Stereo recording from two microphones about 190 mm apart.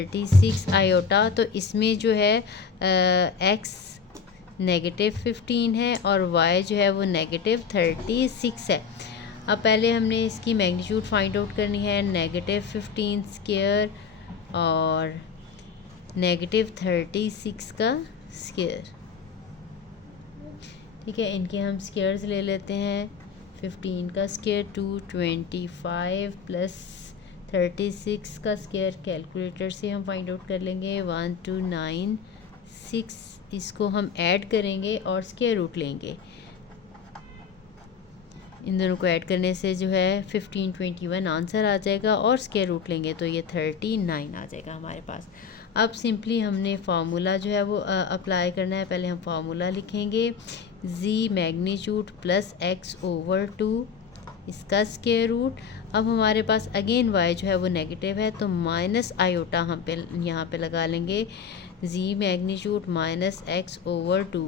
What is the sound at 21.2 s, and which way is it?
Speech, 70° left (ahead or behind).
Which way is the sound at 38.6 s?
65° left (ahead or behind).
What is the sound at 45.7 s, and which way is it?
Speech, 65° left (ahead or behind).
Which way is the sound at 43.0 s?
65° left (ahead or behind).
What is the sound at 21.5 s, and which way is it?
A woman's voice, 70° left (ahead or behind).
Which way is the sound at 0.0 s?
60° left (ahead or behind).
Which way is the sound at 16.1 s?
60° left (ahead or behind).